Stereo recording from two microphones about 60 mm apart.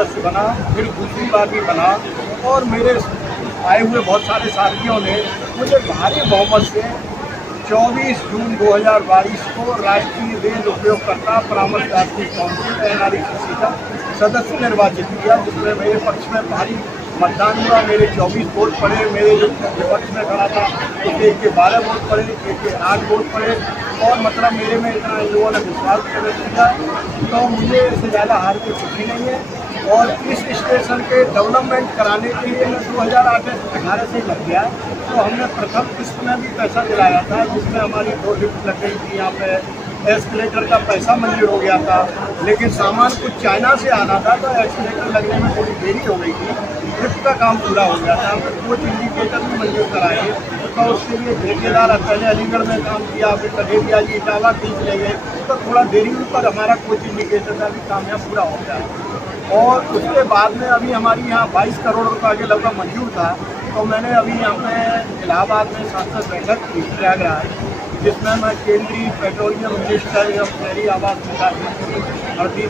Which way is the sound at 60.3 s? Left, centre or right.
Centre.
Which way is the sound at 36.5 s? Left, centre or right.
Centre.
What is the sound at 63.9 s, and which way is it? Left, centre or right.
Speech, centre.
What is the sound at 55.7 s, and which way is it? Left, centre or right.
Speech, centre.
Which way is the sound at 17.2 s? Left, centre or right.
Centre.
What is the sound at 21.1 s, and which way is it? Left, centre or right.
Speech, centre.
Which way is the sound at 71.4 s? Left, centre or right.
Centre.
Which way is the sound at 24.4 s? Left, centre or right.
Centre.